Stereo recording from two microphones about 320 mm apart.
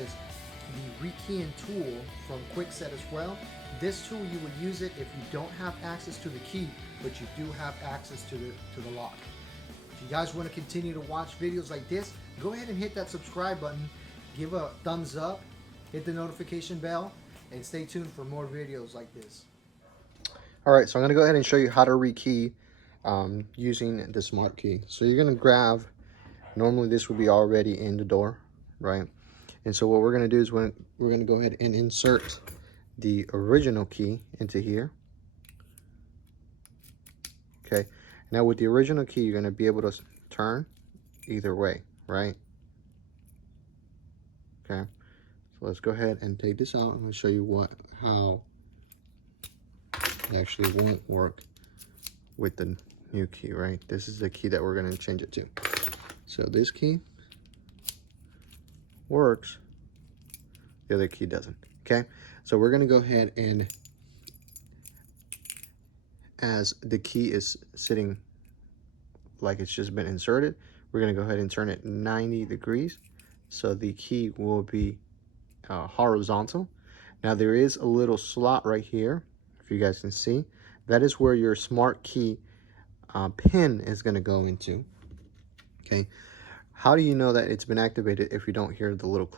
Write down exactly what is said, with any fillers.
the rekeying tool from Kwikset as well. This tool, you would use it if you don't have access to the key, but you do have access to the, to the lock. If you guys want to continue to watch videos like this, go ahead and hit that subscribe button, give a thumbs up, hit the notification bell, and stay tuned for more videos like this. Alright, so I'm going to go ahead and show you how to rekey um, using the smart key. So you're going to grab, normally this would be already in the door, right? And so what we're going to do is we're, we're going to go ahead and insert the original key into here. Okay, now with the original key, you're going to be able to turn either way, right? Okay, so let's go ahead and take this out. I'm going to show you what how it actually won't work with the new key, right? This is the key that we're going to change it to. So this key works, the other key doesn't. Okay, so we're going to go ahead and, as the key is sitting like it's just been inserted, we're going to go ahead and turn it ninety degrees. So the key will be uh, horizontal. Now there is a little slot right here, if you guys can see. That is where your smart key uh, pin is going to go into. Okay. How do you know that it's been activated if you don't hear the little click?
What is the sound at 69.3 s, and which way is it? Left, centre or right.
Speech, centre.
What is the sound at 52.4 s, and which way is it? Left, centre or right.
Speech, centre.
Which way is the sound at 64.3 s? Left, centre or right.
Centre.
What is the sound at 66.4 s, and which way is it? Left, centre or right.
Speech, centre.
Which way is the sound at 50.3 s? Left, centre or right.
Centre.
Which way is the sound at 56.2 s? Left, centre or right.
Centre.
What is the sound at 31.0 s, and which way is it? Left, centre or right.
Speech, centre.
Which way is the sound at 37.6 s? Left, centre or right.
Centre.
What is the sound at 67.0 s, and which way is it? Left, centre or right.
Speech, centre.